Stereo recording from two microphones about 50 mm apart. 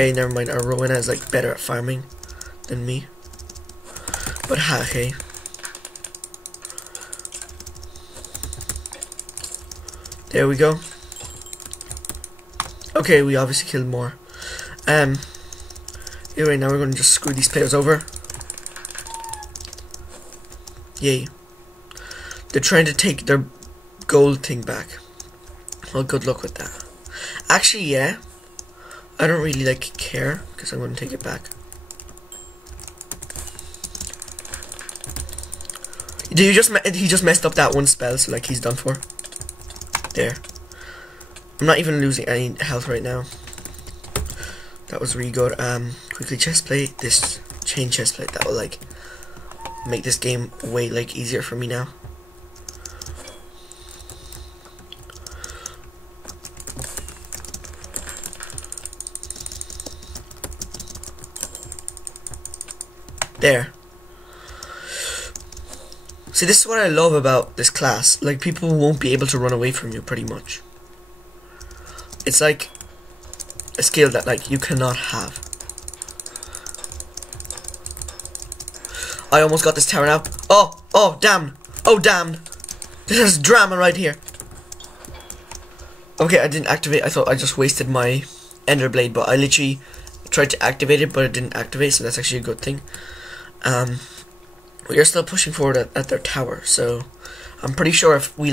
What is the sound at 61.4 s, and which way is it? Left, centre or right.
Typing, left.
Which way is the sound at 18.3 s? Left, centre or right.
Right.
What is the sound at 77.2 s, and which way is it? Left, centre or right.
Music, right.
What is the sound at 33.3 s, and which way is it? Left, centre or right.
Typing, centre.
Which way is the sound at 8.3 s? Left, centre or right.
Left.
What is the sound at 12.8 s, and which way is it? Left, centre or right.
Speech, centre.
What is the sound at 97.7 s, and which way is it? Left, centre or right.
Speech, centre.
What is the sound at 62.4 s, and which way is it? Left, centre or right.
Typing, right.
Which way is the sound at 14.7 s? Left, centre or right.
Centre.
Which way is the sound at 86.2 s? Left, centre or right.
Centre.